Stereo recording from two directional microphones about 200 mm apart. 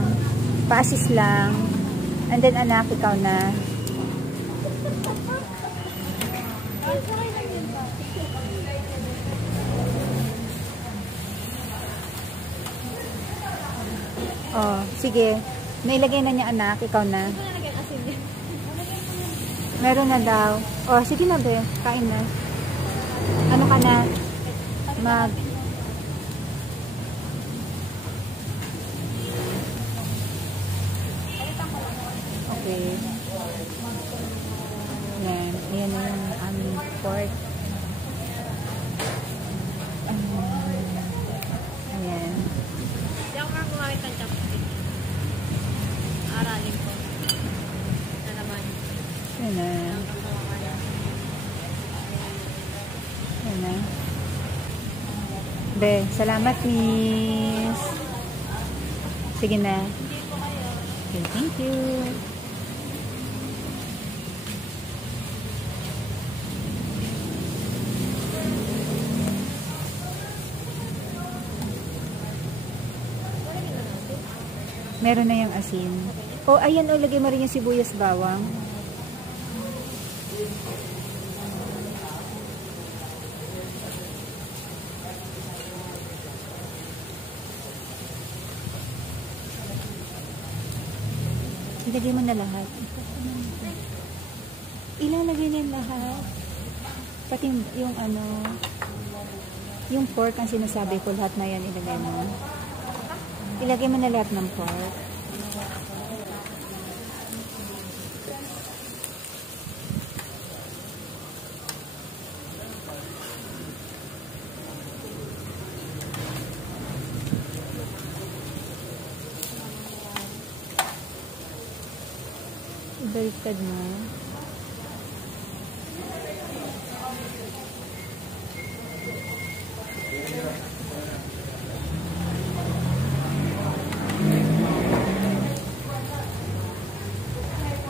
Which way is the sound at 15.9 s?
20° right (ahead or behind).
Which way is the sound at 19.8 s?
15° right (ahead or behind).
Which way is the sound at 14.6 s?
10° right (ahead or behind).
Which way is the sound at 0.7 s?
15° right (ahead or behind).